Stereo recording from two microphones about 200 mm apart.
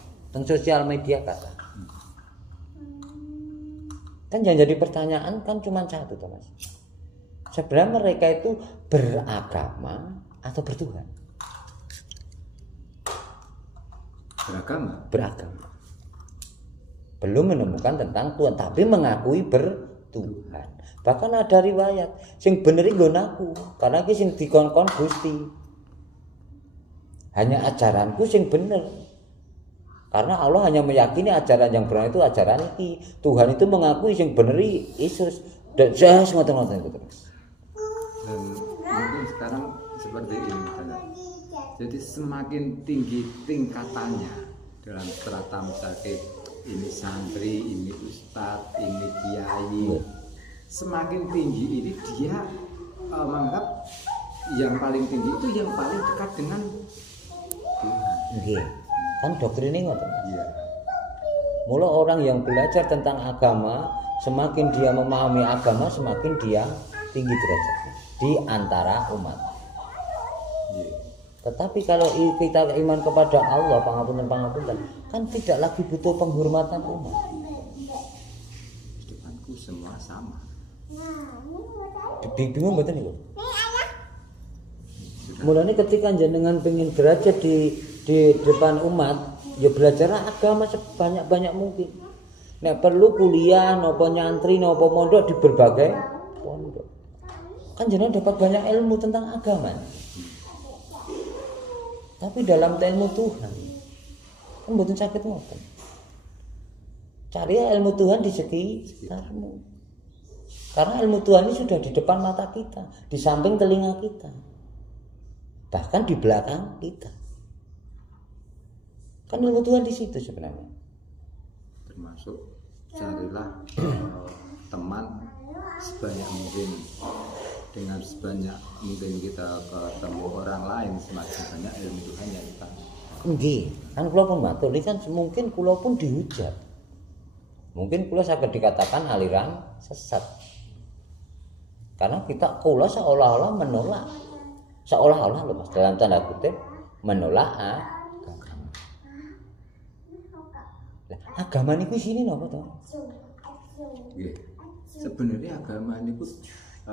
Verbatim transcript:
dan sosial media kata. Kan yang jadi pertanyaan kan cuma satu, Mas. Sebenarnya mereka itu beragama atau bertuhan? Beragama. Beragama. Belum menemukan tentang Tuhan, tapi mengakui bertuhan. Bahkan ada riwayat sing bener nggo aku, karena iki sing dikon-kon Gusti. Hanya ajaranku sing bener. Karena Allah hanya meyakini ajaran yang benar itu ajaran iki. Tuhan itu mengakui sing bener Yesus. Dan saya ngoten-ngoten itu terus. Dan mungkin sekarang seperti ini misalnya. Jadi semakin tinggi tingkatannya dalam strata misalnya ini santri, ini ustadz, ini kiai. Semakin tinggi ini dia uh, menganggap yang paling tinggi itu yang paling dekat dengan Tuhan. Iya. Kan doktrinnya ngoten. Iya. Mula orang yang belajar tentang agama, semakin dia memahami agama, semakin dia tinggi derajatnya di antara umat. Iya. Tetapi kalau kita iman kepada Allah, pangapunten pangapunten, kan tidak lagi butuh penghormatan umat. Depanku semua sama. Bingung betul niku. Mulane ketika jenengan pengen derajat di di depan umat, ya belajarlah agama sebanyak-banyak mungkin. Nek perlu kuliah nopo nyantri nopo mondok di berbagai pondok. Kan jenengan dapat banyak ilmu tentang agama. Tapi dalam ilmu Tuhan kan mboten saged ngoten. Cari ilmu Tuhan di sekitarmu. Karena ilmu Tuhan ini sudah di depan mata kita, di samping telinga kita, bahkan di belakang kita. Kan ilmu Tuhan di situ sebenarnya. Termasuk carilah teman sebanyak mungkin. Dengan sebanyak mungkin kita ketemu orang lain, semakin banyak ilmu Tuhan yang kita. Nggih, kan kula pun matur, kan mungkin kula pun dihujat. Mungkin kula saged dikatakan aliran sesat. Karena kita kula seolah-olah menolak, seolah-olah loh Mas, dalam tanda kutip menolak agama. Agama niku sini napa to? Nggih. Sebenarnya agama niku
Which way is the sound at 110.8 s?
15° right (ahead or behind).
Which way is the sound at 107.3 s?
20° right (ahead or behind).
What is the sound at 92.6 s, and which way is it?
Speech, 20° right (ahead or behind).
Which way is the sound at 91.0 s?
25° right (ahead or behind).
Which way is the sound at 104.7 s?
20° right (ahead or behind).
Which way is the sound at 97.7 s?
15° right (ahead or behind).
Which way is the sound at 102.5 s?
20° right (ahead or behind).